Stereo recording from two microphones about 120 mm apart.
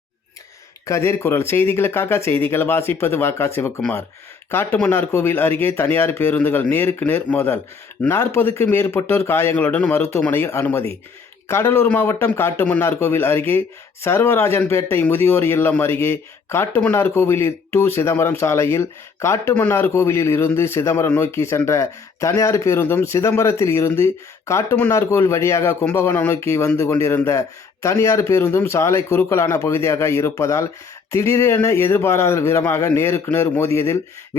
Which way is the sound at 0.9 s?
20° left (ahead or behind).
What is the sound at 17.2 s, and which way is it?
Speech, 20° left (ahead or behind).